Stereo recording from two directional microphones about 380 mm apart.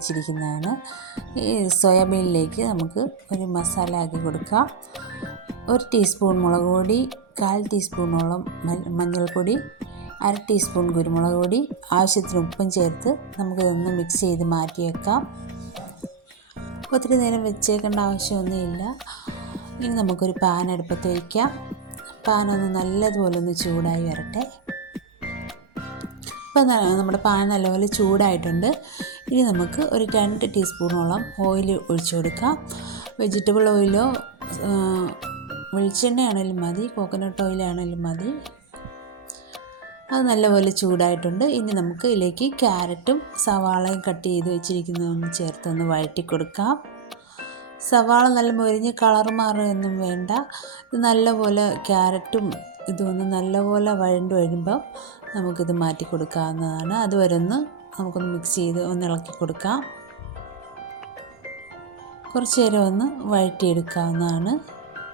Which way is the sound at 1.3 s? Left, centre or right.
Left.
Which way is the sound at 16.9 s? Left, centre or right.
Left.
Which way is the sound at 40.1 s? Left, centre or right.
Left.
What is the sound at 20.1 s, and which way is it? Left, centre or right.
Speech, left.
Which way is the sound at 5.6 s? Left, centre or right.
Left.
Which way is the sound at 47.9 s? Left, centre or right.
Left.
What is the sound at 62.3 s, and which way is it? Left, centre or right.
Speech, left.